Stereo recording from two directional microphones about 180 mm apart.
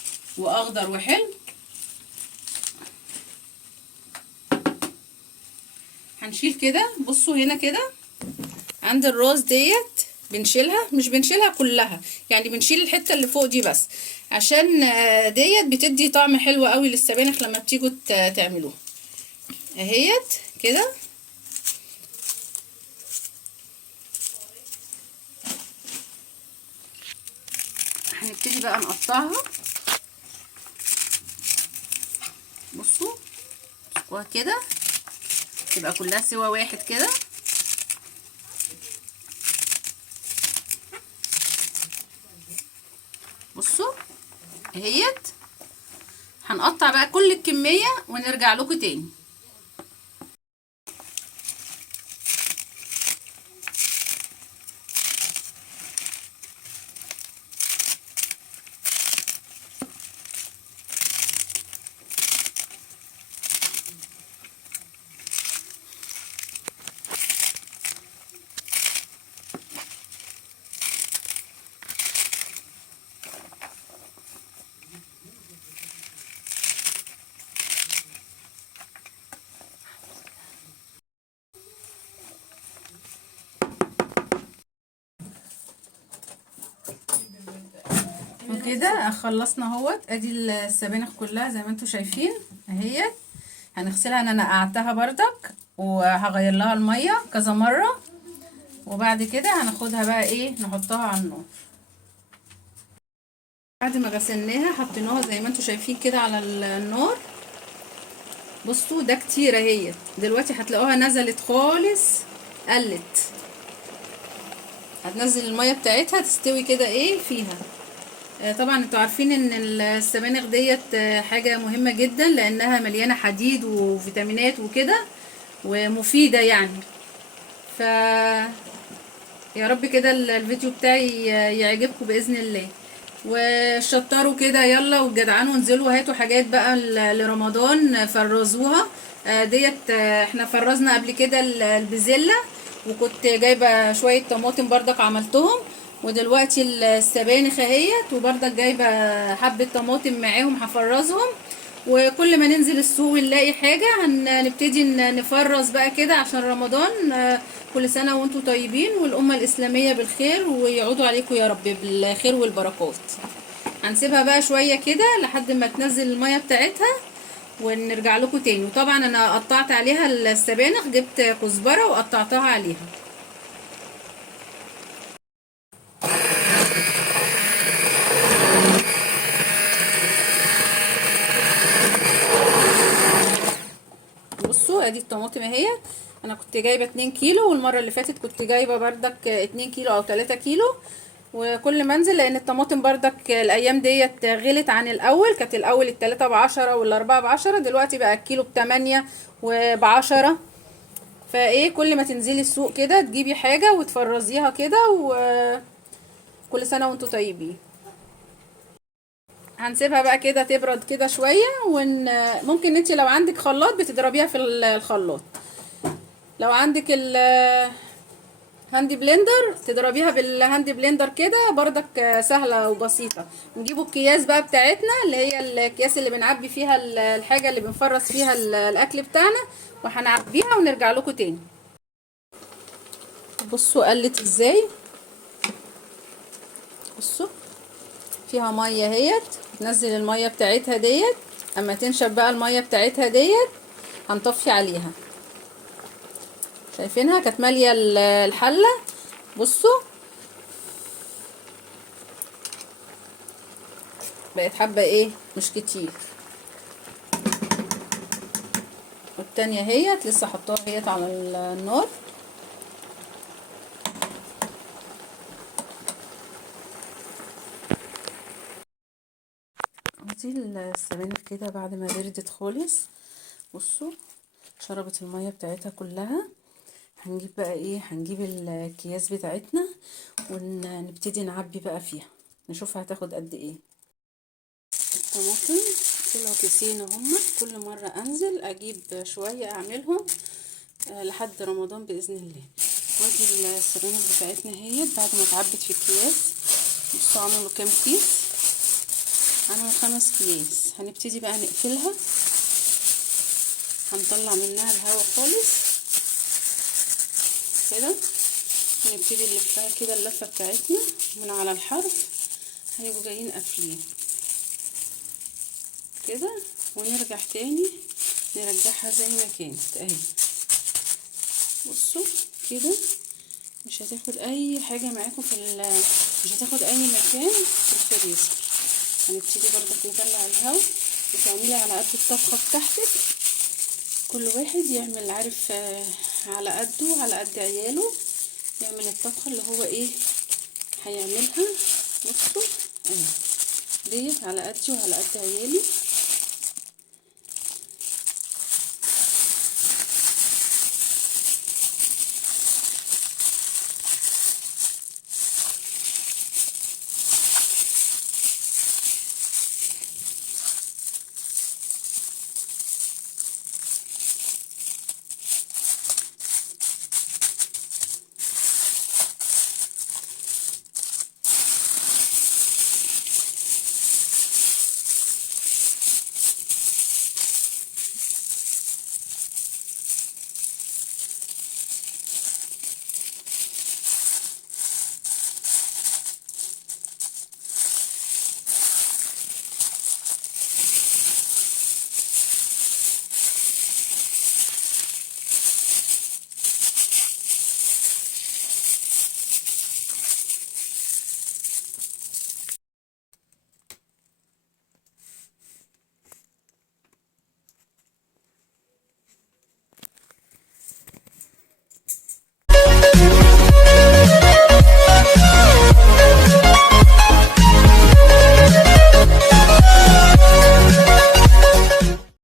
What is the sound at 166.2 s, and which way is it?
A woman's voice, 65° left (ahead or behind).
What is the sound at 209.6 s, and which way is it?
A woman's voice, 5° right (ahead or behind).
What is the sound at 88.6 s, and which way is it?
Speech, 15° left (ahead or behind).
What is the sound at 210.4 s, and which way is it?
Speech, 15° right (ahead or behind).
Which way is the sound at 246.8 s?
30° left (ahead or behind).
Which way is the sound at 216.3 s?
25° right (ahead or behind).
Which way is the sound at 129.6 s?
55° left (ahead or behind).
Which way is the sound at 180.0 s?
55° right (ahead or behind).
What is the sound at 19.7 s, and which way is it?
Speech, 45° right (ahead or behind).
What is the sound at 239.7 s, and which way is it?
A woman's voice, 30° left (ahead or behind).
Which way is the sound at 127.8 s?
60° left (ahead or behind).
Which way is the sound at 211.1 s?
20° right (ahead or behind).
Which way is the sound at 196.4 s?
20° right (ahead or behind).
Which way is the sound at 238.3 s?
25° left (ahead or behind).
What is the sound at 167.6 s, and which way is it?
A woman's voice, 45° left (ahead or behind).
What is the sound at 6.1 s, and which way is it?
Speech, 50° right (ahead or behind).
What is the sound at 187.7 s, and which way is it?
Speech, 35° right (ahead or behind).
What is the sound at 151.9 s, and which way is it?
A woman's voice, 65° left (ahead or behind).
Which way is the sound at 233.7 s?
25° left (ahead or behind).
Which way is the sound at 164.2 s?
45° left (ahead or behind).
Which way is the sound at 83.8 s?
20° right (ahead or behind).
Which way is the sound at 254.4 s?
25° left (ahead or behind).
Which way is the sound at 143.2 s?
55° left (ahead or behind).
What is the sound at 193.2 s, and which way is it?
Speech, 5° right (ahead or behind).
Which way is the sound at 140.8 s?
65° left (ahead or behind).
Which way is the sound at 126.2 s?
60° left (ahead or behind).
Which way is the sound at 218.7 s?
30° right (ahead or behind).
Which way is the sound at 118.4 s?
60° left (ahead or behind).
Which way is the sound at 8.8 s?
40° right (ahead or behind).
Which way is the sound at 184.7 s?
30° right (ahead or behind).